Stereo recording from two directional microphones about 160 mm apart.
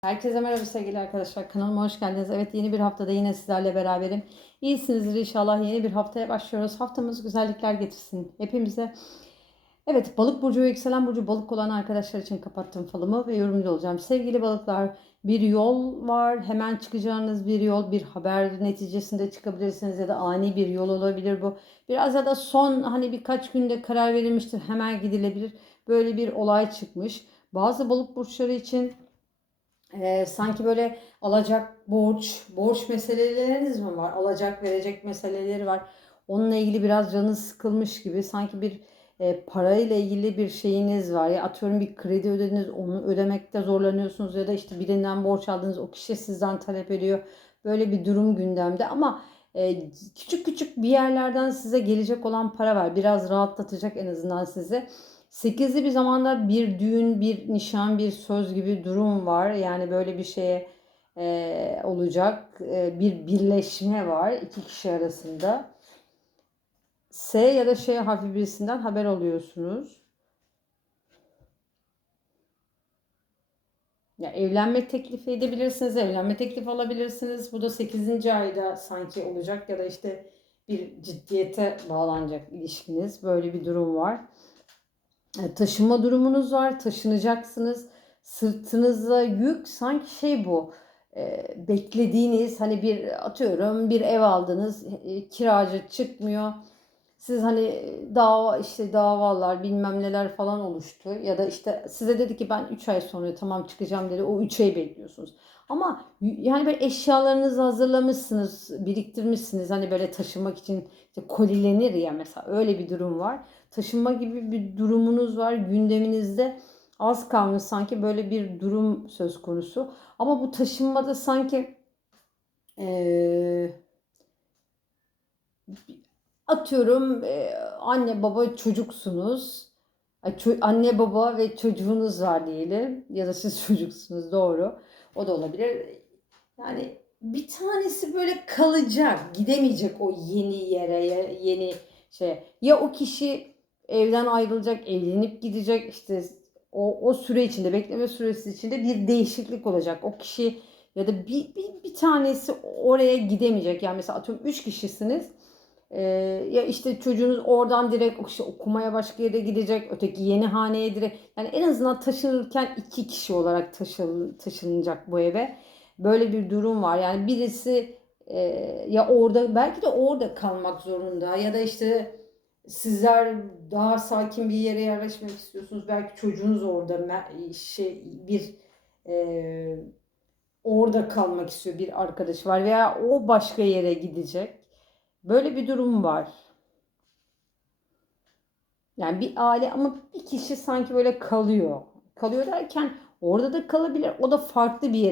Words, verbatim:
Herkese merhaba sevgili arkadaşlar, kanalıma hoş geldiniz. Evet, yeni bir haftada yine sizlerle beraberim. İyisinizdir inşallah. Yeni bir haftaya başlıyoruz. Haftamız güzellikler getirsin hepimize. Evet, balık burcu ve yükselen burcu balık olan arkadaşlar için kapattım falımı ve yorumcu olacağım. Sevgili balıklar, bir yol var. Hemen çıkacağınız bir yol, bir haber neticesinde çıkabilirsiniz ya da ani bir yol olabilir bu. Biraz ya da son hani birkaç günde karar verilmiştir, hemen gidilebilir. Böyle bir olay çıkmış. Bazı balık burçları için Ee, sanki böyle alacak borç, borç meseleleriniz mi var? Alacak verecek meseleleri var. Onunla ilgili biraz canınız sıkılmış gibi. Sanki bir e, parayla ilgili bir şeyiniz var. Ya atıyorum bir kredi ödediniz, onu ödemekte zorlanıyorsunuz ya da işte birinden borç aldınız, o kişi sizden talep ediyor. Böyle bir durum gündemde ama e, küçük küçük bir yerlerden size gelecek olan para var. Biraz rahatlatacak en azından sizi. sekizli bir zamanda bir düğün, bir nişan, bir söz gibi durum var. Yani böyle bir şeye e, olacak. E, bir birleşme var iki kişi arasında. S ya da Ş harfi birisinden haber alıyorsunuz. Ya evlenme teklifi edebilirsiniz, evlenme teklifi alabilirsiniz. Bu da sekizinci ayda sanki olacak ya da işte bir ciddiyete bağlanacak ilişkiniz. Böyle bir durum var. Taşınma durumunuz var. Taşınacaksınız. Sırtınıza yük sanki şey bu. E, beklediğiniz hani bir atıyorum bir ev aldınız. E, kiracı çıkmıyor. Siz hani dava işte davalar bilmem neler falan oluştu. Ya da işte size dedi ki ben üç ay sonra tamam çıkacağım dedi. O üç ay bekliyorsunuz. Ama yani böyle eşyalarınızı hazırlamışsınız, biriktirmişsiniz. Hani böyle taşımak için işte kolilenir ya mesela, öyle bir durum var. Taşınma gibi bir durumunuz var gündeminizde. Az kalmış sanki, böyle bir durum söz konusu. Ama bu taşınmada sanki ee, atıyorum e, anne baba çocuksunuz. Anne baba ve çocuğunuz var diyelim. Ya da siz çocuksunuz, doğru. O da olabilir. Yani bir tanesi böyle kalacak, gidemeyecek o yeni yere, yeni şey. Ya o kişi evden ayrılacak, evlenip gidecek. İşte o o süre içinde, bekleme süresi içinde bir değişiklik olacak. O kişi ya da bir bir, bir tanesi oraya gidemeyecek. Yani mesela atıyorum üç kişisiniz. Ee, ya işte çocuğunuz oradan direkt işte okumaya başka yere gidecek, öteki yeni haneye direkt, yani en azından taşınırken iki kişi olarak taşın, taşınacak bu eve. Böyle bir durum var. Yani birisi e, ya orada belki de orada kalmak zorunda ya da işte sizler daha sakin bir yere yerleşmek istiyorsunuz. Belki çocuğunuz orada şey bir e, orada kalmak istiyor, bir arkadaş var veya o başka yere gidecek. Böyle bir durum var. Yani bir aile ama bir kişi sanki böyle kalıyor. Kalıyor derken orada da kalabilir. O da farklı bir yere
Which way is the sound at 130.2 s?
25° left (ahead or behind).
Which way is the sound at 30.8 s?
35° left (ahead or behind).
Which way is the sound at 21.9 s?
25° left (ahead or behind).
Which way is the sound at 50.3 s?
20° left (ahead or behind).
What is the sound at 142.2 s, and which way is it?
A woman's voice, 20° left (ahead or behind).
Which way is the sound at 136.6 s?
55° left (ahead or behind).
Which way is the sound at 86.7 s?
20° left (ahead or behind).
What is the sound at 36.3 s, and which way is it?
Speech, 20° left (ahead or behind).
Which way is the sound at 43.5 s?
20° left (ahead or behind).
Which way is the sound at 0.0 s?
30° left (ahead or behind).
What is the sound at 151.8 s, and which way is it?
Speech, 20° left (ahead or behind).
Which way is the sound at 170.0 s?
45° left (ahead or behind).